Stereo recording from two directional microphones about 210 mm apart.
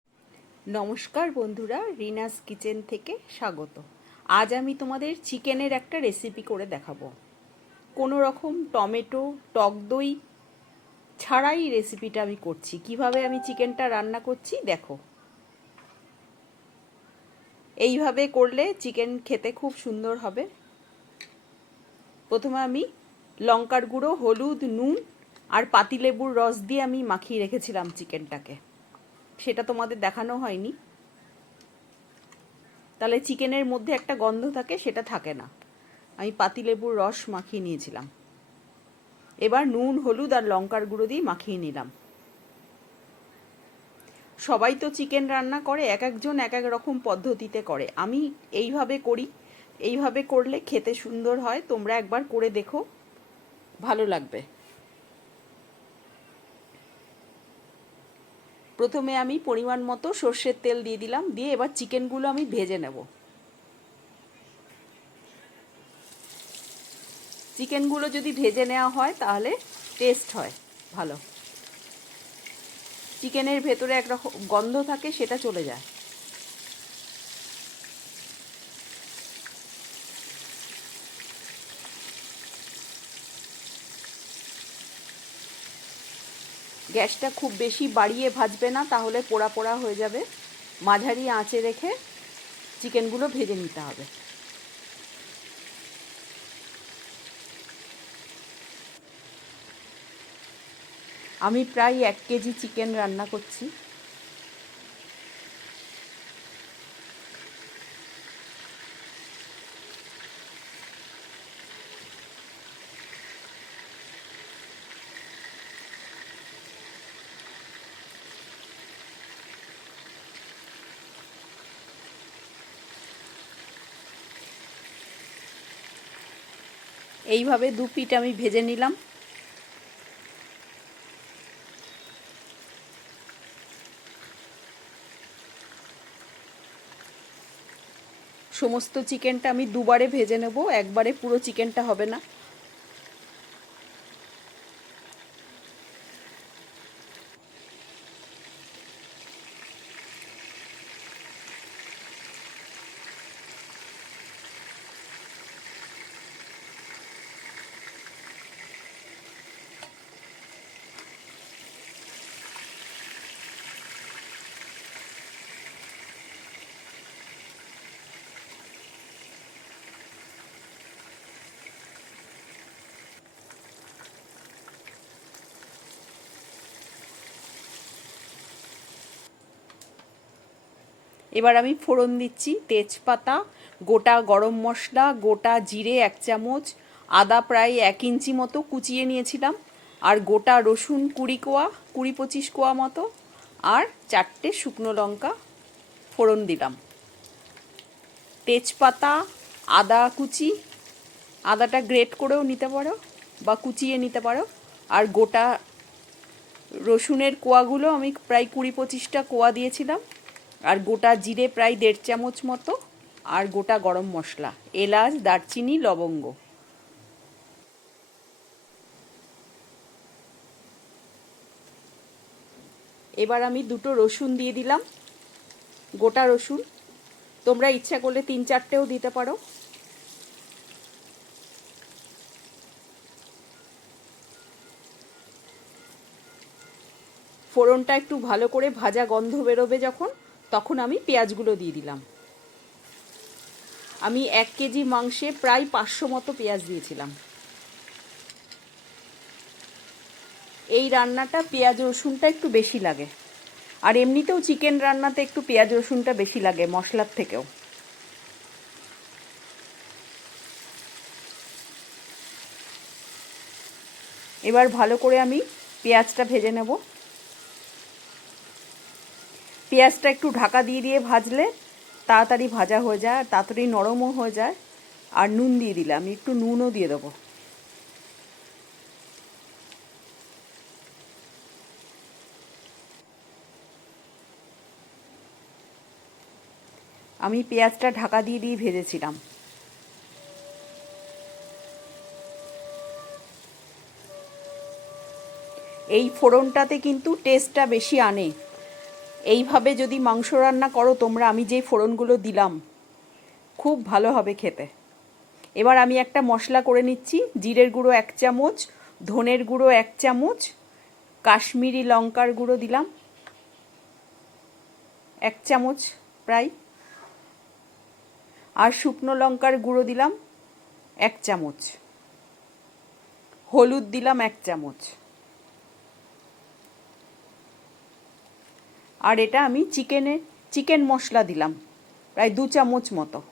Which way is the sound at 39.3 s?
5° left (ahead or behind).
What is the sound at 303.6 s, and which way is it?
A woman's voice, centre (ahead or behind).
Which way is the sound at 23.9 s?
5° left (ahead or behind).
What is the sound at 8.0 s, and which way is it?
A woman's voice, 5° left (ahead or behind).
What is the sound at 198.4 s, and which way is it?
Speech, centre (ahead or behind).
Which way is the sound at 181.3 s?
5° right (ahead or behind).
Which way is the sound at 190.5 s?
5° right (ahead or behind).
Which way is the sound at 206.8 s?
Centre (ahead or behind).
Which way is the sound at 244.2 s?
10° left (ahead or behind).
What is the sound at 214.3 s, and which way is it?
Speech, centre (ahead or behind).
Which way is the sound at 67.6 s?
5° left (ahead or behind).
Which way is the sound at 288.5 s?
5° left (ahead or behind).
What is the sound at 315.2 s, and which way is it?
A woman's voice, 10° left (ahead or behind).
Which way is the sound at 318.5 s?
10° left (ahead or behind).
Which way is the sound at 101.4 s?
Centre (ahead or behind).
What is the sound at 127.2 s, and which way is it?
Speech, centre (ahead or behind).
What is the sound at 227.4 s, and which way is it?
Speech, 5° left (ahead or behind).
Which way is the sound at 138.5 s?
5° right (ahead or behind).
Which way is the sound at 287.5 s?
10° left (ahead or behind).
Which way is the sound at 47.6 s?
5° left (ahead or behind).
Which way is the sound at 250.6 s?
10° left (ahead or behind).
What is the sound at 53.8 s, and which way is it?
Speech, centre (ahead or behind).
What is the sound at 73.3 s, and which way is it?
Frying, 5° left (ahead or behind).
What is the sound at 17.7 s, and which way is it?
A woman's voice, 5° left (ahead or behind).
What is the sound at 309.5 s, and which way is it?
Speech, 5° left (ahead or behind).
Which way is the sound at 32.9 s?
10° left (ahead or behind).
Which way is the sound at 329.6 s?
5° left (ahead or behind).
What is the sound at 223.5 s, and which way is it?
Speech, 20° right (ahead or behind).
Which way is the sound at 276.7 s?
10° left (ahead or behind).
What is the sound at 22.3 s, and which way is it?
A woman's voice, 5° left (ahead or behind).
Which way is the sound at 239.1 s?
20° right (ahead or behind).